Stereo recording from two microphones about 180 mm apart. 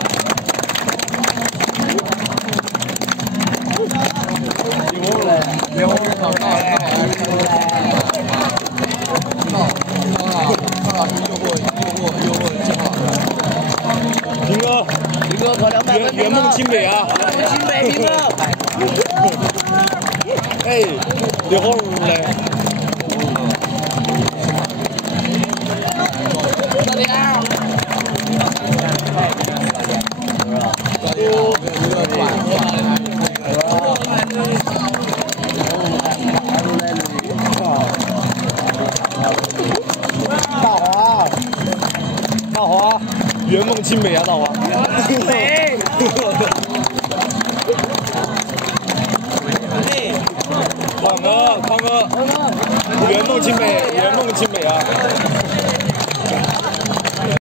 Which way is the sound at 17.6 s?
60° left (ahead or behind).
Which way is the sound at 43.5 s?
50° left (ahead or behind).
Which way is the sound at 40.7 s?
55° left (ahead or behind).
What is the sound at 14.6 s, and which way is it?
Vehicle, 55° left (ahead or behind).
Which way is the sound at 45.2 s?
60° left (ahead or behind).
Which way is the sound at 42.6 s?
55° left (ahead or behind).